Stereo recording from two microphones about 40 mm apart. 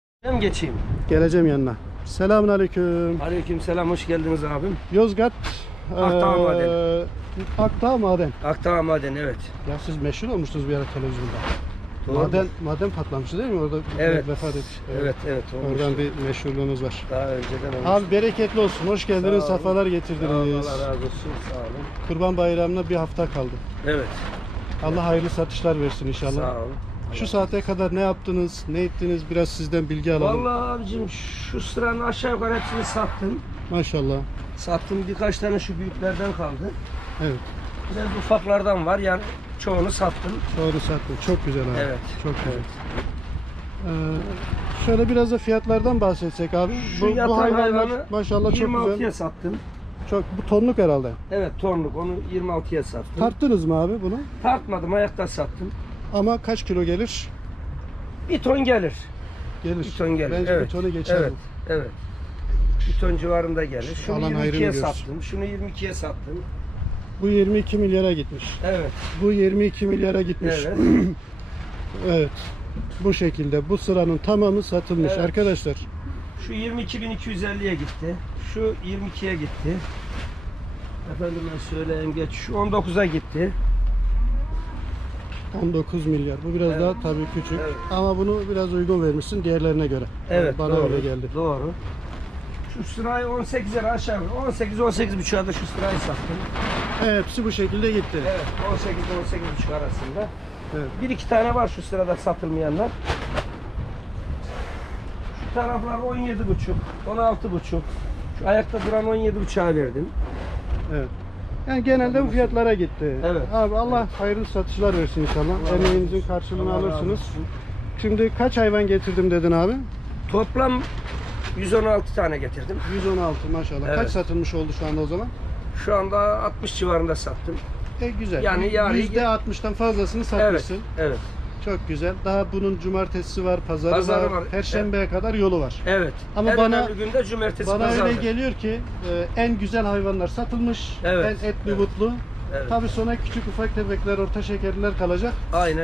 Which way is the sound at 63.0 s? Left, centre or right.
Left.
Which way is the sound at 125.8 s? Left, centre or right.
Left.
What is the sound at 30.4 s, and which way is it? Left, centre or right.
Speech, left.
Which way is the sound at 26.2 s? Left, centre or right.
Left.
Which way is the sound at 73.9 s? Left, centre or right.
Right.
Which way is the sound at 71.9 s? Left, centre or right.
Centre.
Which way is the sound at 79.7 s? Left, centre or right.
Centre.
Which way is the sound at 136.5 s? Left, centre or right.
Centre.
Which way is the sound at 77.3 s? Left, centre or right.
Left.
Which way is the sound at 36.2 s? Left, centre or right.
Centre.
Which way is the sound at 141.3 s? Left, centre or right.
Centre.